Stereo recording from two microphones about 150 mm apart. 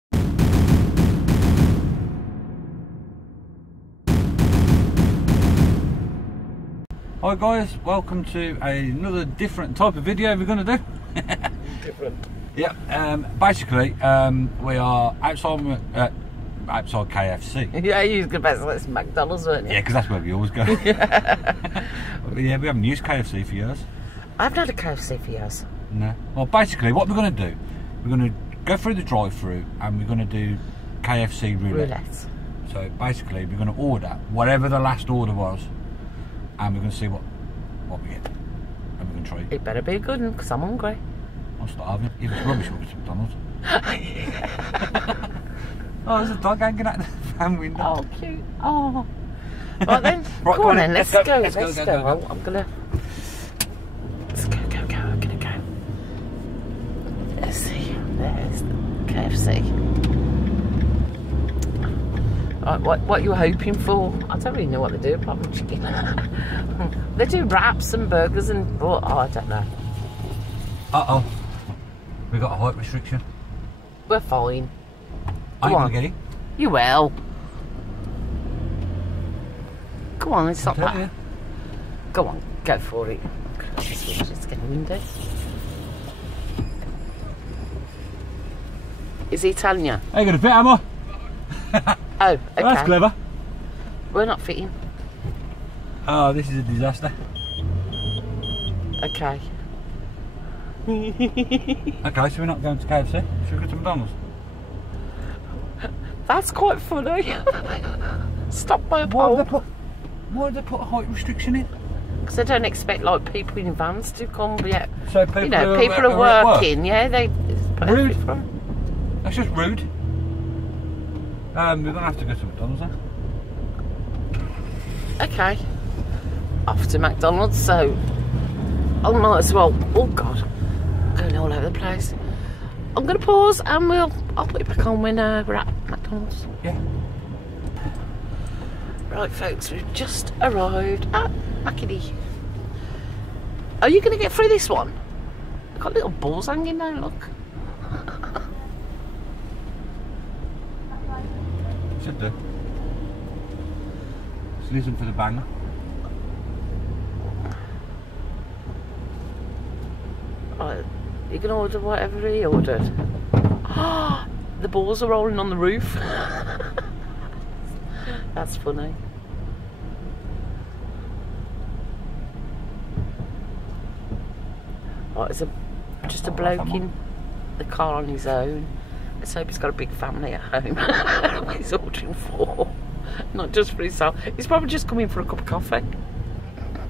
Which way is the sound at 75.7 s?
10° left (ahead or behind).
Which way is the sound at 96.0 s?
5° right (ahead or behind).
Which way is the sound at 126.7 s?
Centre (ahead or behind).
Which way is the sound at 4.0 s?
Centre (ahead or behind).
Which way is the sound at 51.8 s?
30° left (ahead or behind).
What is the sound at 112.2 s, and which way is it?
Speech, 5° left (ahead or behind).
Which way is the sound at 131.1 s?
Centre (ahead or behind).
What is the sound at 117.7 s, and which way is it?
Speech, 10° left (ahead or behind).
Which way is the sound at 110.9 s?
10° right (ahead or behind).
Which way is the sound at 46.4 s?
5° left (ahead or behind).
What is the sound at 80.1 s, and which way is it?
Speech, 10° left (ahead or behind).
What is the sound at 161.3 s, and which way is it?
Speech, 15° left (ahead or behind).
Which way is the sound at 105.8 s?
10° left (ahead or behind).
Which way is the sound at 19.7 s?
Centre (ahead or behind).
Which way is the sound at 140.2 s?
Centre (ahead or behind).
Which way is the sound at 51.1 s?
15° left (ahead or behind).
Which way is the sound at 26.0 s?
5° right (ahead or behind).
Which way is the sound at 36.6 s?
Centre (ahead or behind).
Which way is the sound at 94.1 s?
5° left (ahead or behind).